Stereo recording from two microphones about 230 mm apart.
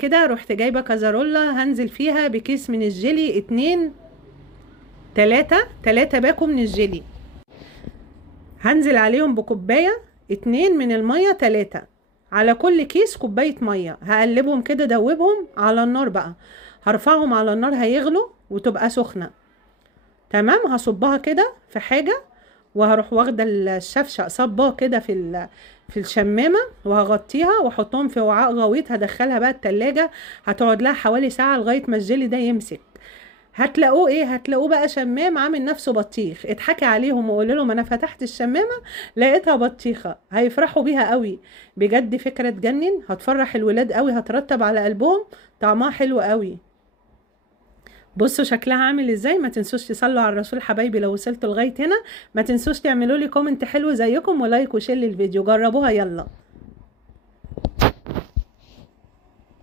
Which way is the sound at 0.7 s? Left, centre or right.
Right.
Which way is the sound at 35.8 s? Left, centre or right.
Right.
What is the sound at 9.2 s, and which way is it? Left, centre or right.
Speech, right.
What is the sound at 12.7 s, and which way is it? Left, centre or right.
Speech, centre.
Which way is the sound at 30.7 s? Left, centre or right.
Centre.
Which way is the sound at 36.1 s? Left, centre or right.
Centre.